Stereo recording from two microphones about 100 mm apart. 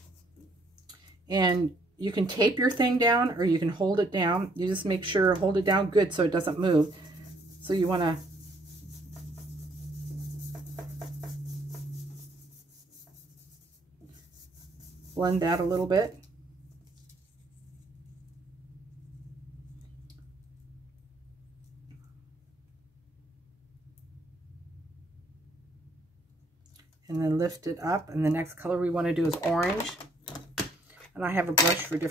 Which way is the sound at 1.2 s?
45° right (ahead or behind).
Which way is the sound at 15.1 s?
40° right (ahead or behind).